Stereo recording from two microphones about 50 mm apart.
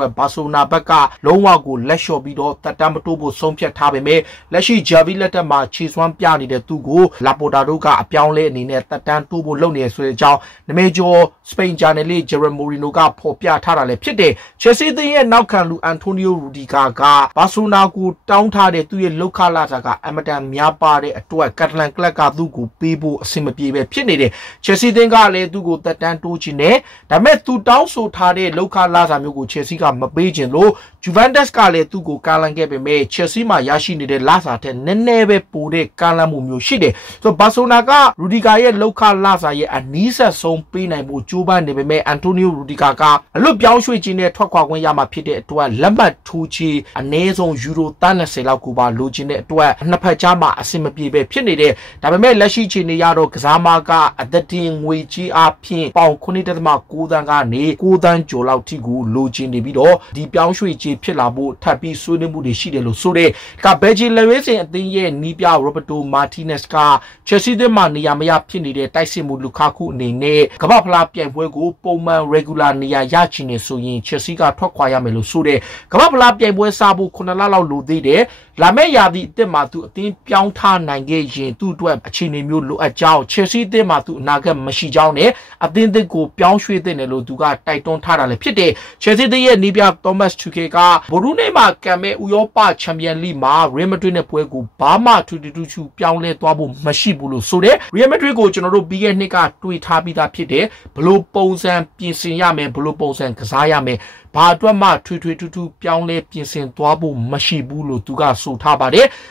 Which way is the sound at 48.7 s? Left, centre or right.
Left.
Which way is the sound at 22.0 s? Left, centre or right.
Centre.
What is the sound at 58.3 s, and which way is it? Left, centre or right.
A man's voice, left.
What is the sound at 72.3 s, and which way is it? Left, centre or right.
A man's voice, left.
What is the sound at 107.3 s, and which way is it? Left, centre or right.
Speech, left.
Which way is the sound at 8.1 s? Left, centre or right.
Left.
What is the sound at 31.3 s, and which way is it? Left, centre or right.
Speech, centre.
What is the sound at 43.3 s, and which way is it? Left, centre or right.
Speech, left.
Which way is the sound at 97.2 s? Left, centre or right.
Left.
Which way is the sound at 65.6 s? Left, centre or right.
Left.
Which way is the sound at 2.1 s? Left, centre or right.
Left.